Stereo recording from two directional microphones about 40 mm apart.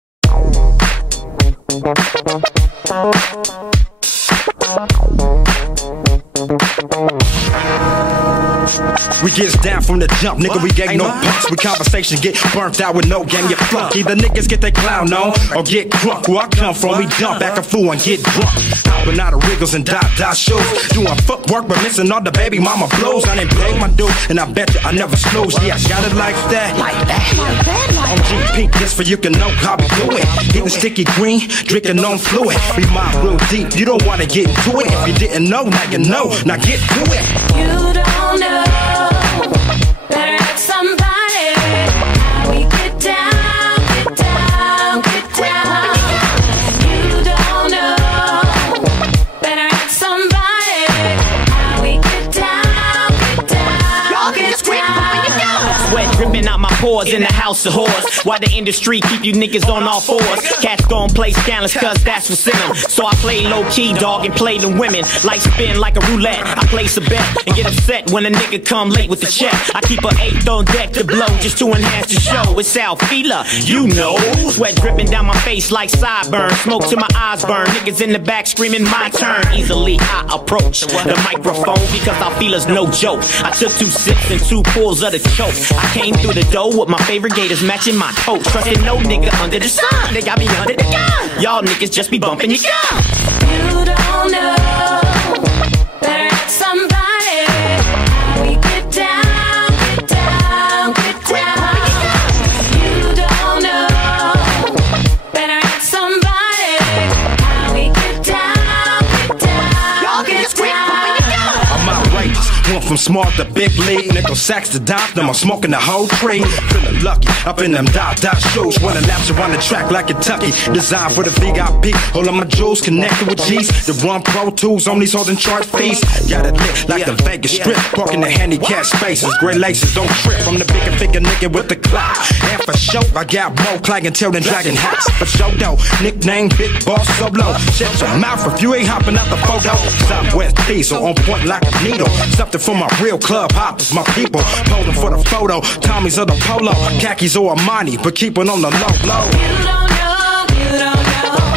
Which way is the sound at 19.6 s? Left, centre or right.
Centre.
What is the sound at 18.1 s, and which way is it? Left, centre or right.
Music, left.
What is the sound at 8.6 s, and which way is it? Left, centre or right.
Music, left.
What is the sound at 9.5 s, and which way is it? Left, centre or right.
Music, left.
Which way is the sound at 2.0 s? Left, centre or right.
Left.